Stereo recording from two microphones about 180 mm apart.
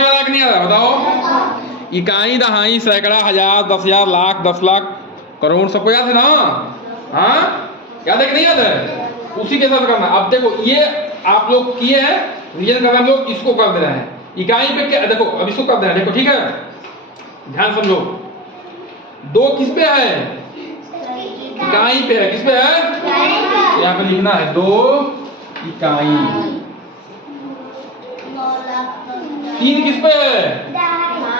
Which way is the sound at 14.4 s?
50° left (ahead or behind).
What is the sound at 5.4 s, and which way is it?
A man's voice, 75° left (ahead or behind).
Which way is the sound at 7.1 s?
60° left (ahead or behind).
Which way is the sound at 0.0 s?
50° left (ahead or behind).